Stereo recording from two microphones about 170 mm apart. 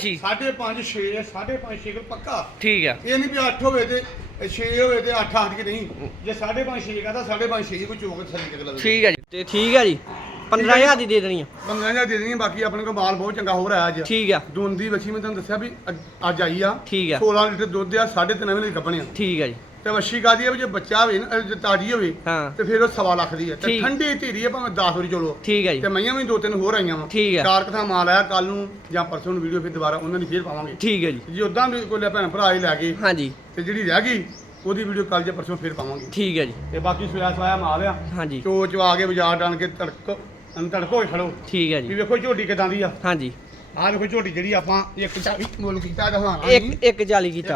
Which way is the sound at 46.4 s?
Centre (ahead or behind).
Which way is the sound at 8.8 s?
5° left (ahead or behind).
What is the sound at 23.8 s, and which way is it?
A man's voice, 5° left (ahead or behind).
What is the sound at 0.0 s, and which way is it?
Speech, 10° left (ahead or behind).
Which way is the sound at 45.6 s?
25° left (ahead or behind).